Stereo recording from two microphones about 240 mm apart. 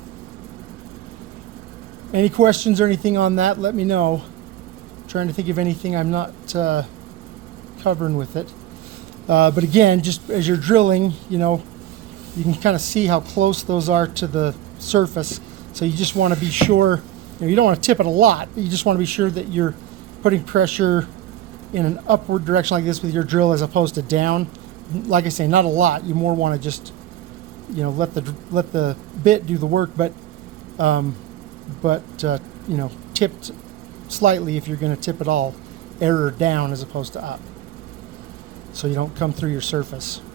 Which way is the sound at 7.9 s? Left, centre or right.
Right.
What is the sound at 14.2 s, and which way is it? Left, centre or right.
Speech, right.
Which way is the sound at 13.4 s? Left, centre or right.
Right.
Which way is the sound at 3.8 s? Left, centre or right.
Right.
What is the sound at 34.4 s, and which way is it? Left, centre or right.
A man's voice, right.